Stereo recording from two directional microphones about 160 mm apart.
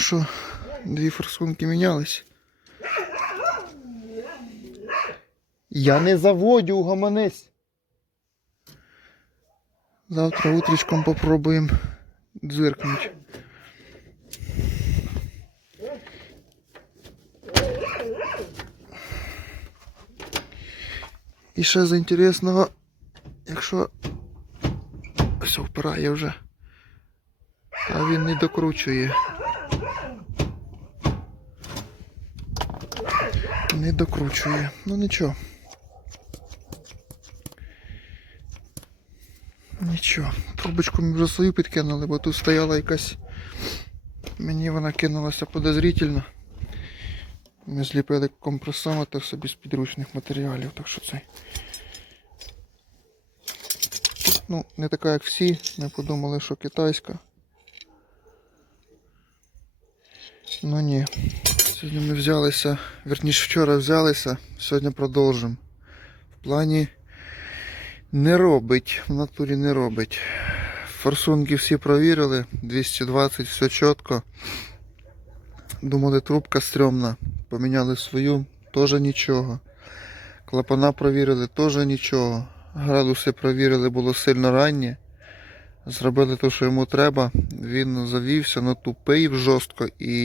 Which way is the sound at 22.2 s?
15° right (ahead or behind).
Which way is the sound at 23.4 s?
20° right (ahead or behind).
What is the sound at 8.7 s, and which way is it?
Sniff, 15° right (ahead or behind).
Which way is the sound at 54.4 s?
15° right (ahead or behind).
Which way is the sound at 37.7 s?
10° right (ahead or behind).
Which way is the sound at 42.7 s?
30° left (ahead or behind).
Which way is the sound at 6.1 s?
25° left (ahead or behind).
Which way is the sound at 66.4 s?
Centre (ahead or behind).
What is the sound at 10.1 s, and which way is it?
Speech, 25° right (ahead or behind).